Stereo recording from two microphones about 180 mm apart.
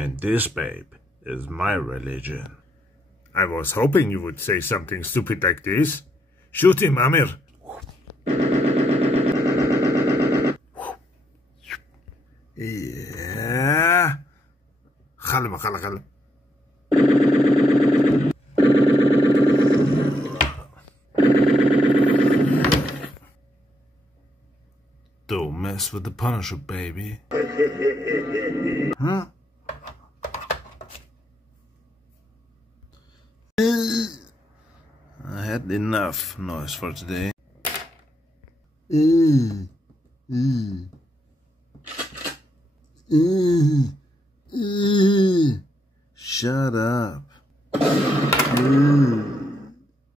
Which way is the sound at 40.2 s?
20° left (ahead or behind).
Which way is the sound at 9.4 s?
15° right (ahead or behind).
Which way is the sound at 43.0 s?
20° left (ahead or behind).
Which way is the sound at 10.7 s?
10° left (ahead or behind).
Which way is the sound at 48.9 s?
15° left (ahead or behind).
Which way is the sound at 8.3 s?
35° right (ahead or behind).